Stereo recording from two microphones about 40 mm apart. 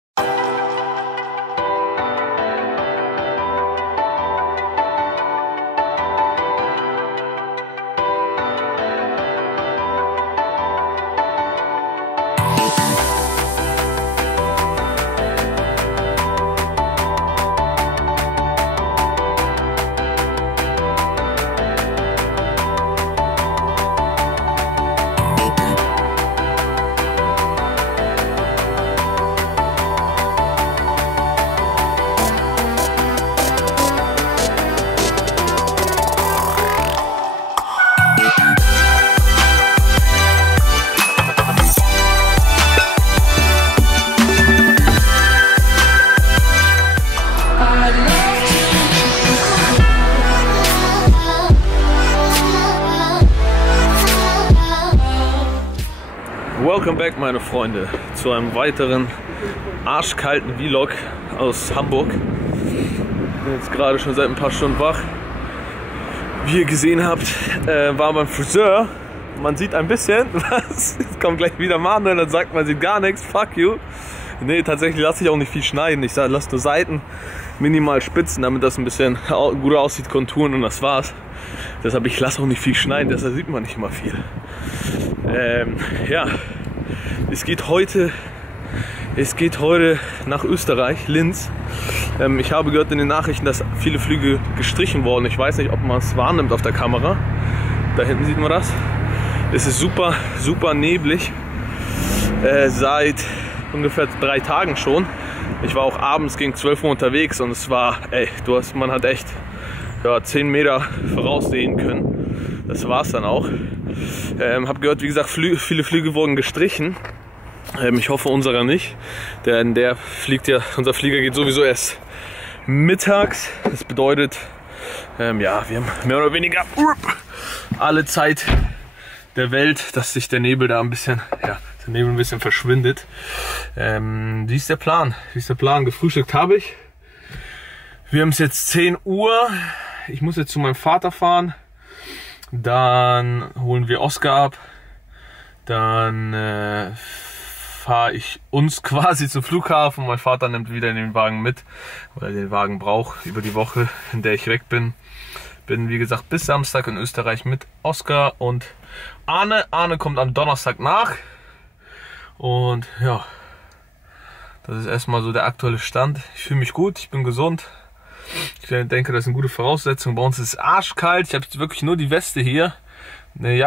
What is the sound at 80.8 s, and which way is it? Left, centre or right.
Speech, centre.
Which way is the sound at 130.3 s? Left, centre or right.
Centre.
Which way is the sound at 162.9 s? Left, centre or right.
Centre.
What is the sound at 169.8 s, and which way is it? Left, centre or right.
Speech, centre.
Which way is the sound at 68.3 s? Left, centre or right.
Centre.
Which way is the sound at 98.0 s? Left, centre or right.
Centre.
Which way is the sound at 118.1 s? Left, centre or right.
Centre.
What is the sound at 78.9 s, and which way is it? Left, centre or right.
Speech, centre.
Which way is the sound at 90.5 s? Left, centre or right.
Left.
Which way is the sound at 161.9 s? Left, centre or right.
Centre.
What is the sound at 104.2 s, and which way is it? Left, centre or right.
Speech, centre.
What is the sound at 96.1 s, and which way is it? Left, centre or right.
Speech, left.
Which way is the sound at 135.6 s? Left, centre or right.
Left.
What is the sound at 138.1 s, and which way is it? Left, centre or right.
Speech, centre.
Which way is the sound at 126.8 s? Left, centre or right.
Centre.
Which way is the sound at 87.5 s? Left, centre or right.
Centre.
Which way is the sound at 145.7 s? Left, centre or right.
Centre.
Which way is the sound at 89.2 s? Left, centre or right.
Centre.